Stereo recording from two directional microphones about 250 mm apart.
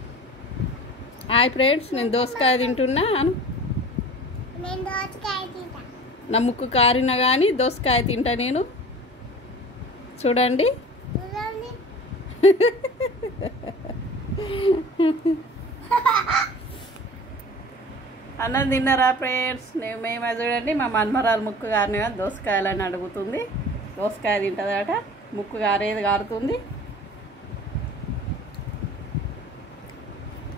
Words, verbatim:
Hi friends, నేను దోసకాయ తింటున్నాను. నా ముక్కు కారినా కానీ దోసకాయ తింటా నేను. చూడండి, అన్నం తిన్నారా ఫ్రెండ్స్? నేను మేమే చూడండి, మా మన్మరాలు ముక్కు కారిన దోసకాయలని అడుగుతుంది. దోసకాయ తింటుందట, ముక్కు కారేది కారుతుంది.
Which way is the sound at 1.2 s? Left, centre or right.
Left.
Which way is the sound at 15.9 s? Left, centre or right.
Centre.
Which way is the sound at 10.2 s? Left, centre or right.
Left.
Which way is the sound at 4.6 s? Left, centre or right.
Centre.